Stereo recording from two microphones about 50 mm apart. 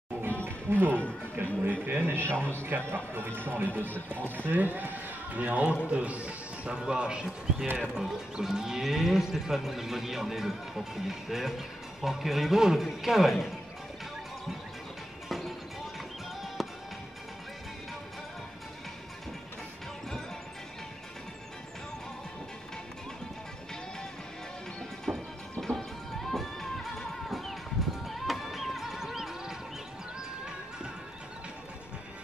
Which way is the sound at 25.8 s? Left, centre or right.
Centre.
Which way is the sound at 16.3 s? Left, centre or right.
Centre.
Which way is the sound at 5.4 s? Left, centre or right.
Right.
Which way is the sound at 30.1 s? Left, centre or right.
Centre.